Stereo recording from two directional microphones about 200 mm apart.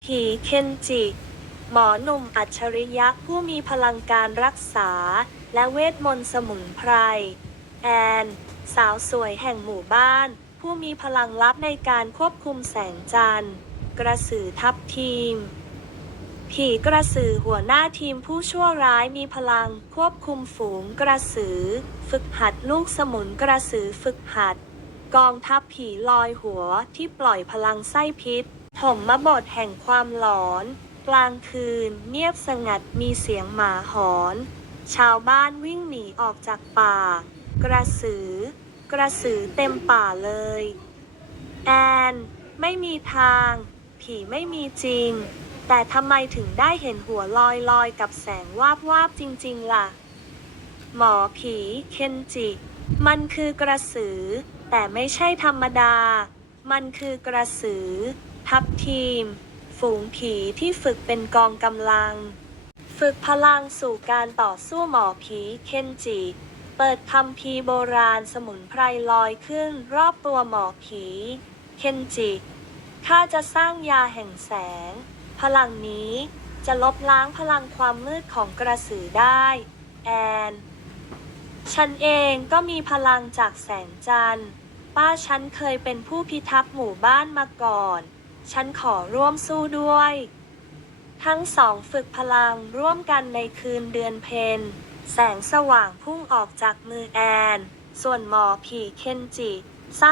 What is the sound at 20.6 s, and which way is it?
A woman's voice, 25° right (ahead or behind).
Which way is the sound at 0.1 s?
5° right (ahead or behind).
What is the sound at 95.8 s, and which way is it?
A woman's voice, 25° right (ahead or behind).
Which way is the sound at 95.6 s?
35° right (ahead or behind).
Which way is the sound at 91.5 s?
25° right (ahead or behind).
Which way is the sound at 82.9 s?
25° right (ahead or behind).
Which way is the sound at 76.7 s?
25° right (ahead or behind).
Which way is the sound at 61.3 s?
30° right (ahead or behind).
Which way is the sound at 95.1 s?
25° right (ahead or behind).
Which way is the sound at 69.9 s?
25° right (ahead or behind).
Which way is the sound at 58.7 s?
5° right (ahead or behind).